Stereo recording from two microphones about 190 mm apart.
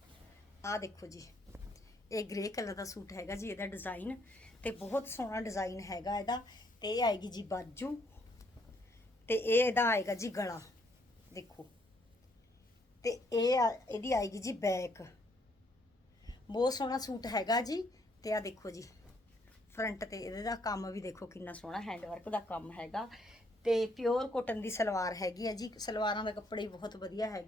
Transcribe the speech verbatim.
ਆ ਦੇਖੋ ਜੀ, ਇਹ ਗ੍ਰੇ ਕਲਰ ਦਾ ਸੂਟ ਹੈਗਾ ਜੀ ਇਹਦਾ ਡਿਜ਼ਾਈਨ, ਤੇ ਬਹੁਤ ਸੋਹਣਾ ਡਿਜ਼ਾਈਨ ਹੈਗਾ ਇਹਦਾ। ਤੇ ਇਹ ਆਏਗੀ ਜੀ ਬਾਜੂ, ਤੇ ਇਹ ਇਹਦਾ ਆਏਗਾ ਜੀ ਗਲਾ ਦੇਖੋ, ਤੇ ਇਹ ਇਹਦੀ ਆਏਗੀ ਜੀ ਬੈਕ। ਬਹੁਤ ਸੋਹਣਾ ਸੂਟ ਹੈਗਾ ਜੀ। ਤੇ ਆ ਦੇਖੋ ਜੀ ਫਰੰਟ ਤੇ ਇਹਦੇ ਦਾ ਕੰਮ ਵੀ ਦੇਖੋ ਕਿੰਨਾ ਸੋਹਣਾ ਹੈਂਡ ਵਰਕ ਦਾ ਕੰਮ ਹੈਗਾ। ਤੇ ਪਿਓਰ ਕਾਟਨ ਦੀ ਸਲਵਾਰ हैगी है जी। सलवारां दा कपड़े बहुत वधिया है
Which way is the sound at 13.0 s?
15° left (ahead or behind).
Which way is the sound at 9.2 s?
10° left (ahead or behind).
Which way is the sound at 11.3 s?
15° right (ahead or behind).